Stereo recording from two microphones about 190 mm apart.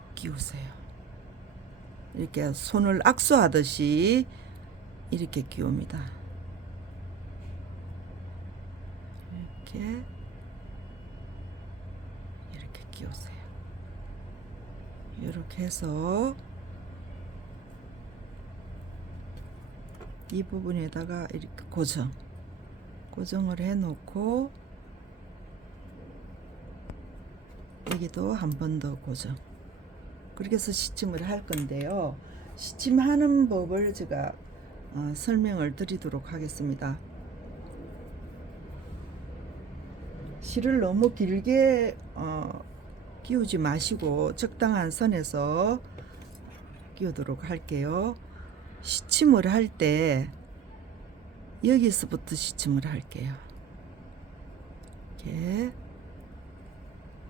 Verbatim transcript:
끼우세요. 이렇게 손을 악수하듯이 이렇게 끼웁니다. 이렇게 이렇게 끼우세요. 이렇게 해서 이 부분에다가 이렇게 고정 고정을 해 놓고 여기도 한 번 더 고정. 그렇게 해서 시침을 할 건데요. 시침하는 법을 제가 어, 설명을 드리도록 하겠습니다. 실을 너무 길게 어, 끼우지 마시고 적당한 선에서 끼우도록 할게요. 시침을 할 때 여기서부터 시침을 할게요. 이렇게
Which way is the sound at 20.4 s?
65° right (ahead or behind).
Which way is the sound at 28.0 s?
60° right (ahead or behind).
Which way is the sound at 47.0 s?
60° right (ahead or behind).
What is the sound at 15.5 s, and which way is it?
Speech, 65° right (ahead or behind).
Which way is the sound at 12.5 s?
60° right (ahead or behind).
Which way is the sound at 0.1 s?
65° right (ahead or behind).